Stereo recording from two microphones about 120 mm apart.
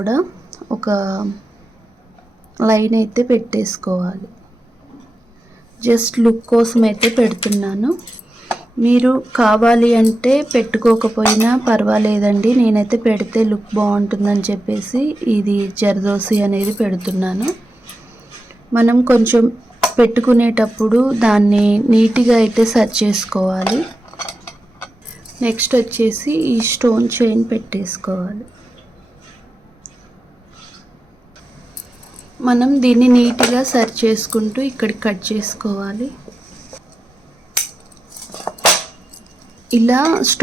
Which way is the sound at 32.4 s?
5° right (ahead or behind).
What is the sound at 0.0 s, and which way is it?
A woman's voice, 25° right (ahead or behind).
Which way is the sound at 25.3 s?
10° right (ahead or behind).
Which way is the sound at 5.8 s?
10° right (ahead or behind).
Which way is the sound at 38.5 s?
15° left (ahead or behind).